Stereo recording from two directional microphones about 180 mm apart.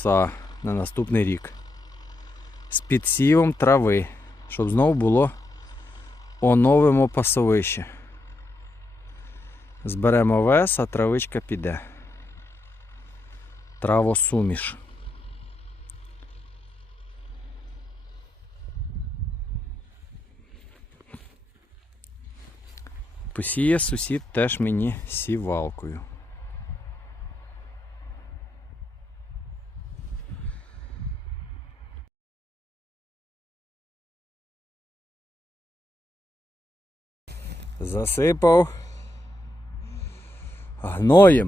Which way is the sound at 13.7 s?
10° left (ahead or behind).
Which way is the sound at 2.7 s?
10° left (ahead or behind).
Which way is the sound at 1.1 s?
10° left (ahead or behind).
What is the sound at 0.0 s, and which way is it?
Speech, 10° left (ahead or behind).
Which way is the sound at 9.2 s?
15° left (ahead or behind).